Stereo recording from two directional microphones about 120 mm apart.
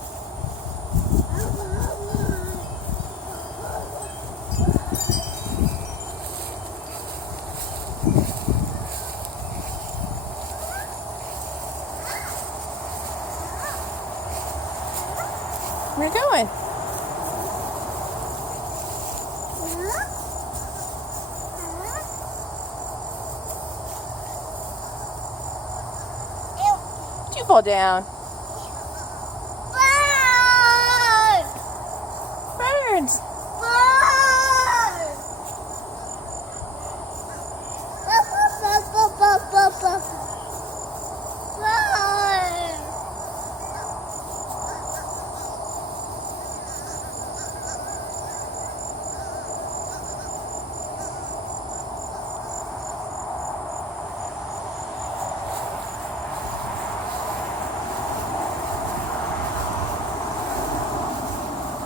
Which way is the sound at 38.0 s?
20° right (ahead or behind).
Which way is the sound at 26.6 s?
Centre (ahead or behind).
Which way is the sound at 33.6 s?
5° left (ahead or behind).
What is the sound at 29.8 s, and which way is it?
Baby cry, 5° left (ahead or behind).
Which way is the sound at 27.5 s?
10° left (ahead or behind).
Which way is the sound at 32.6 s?
15° left (ahead or behind).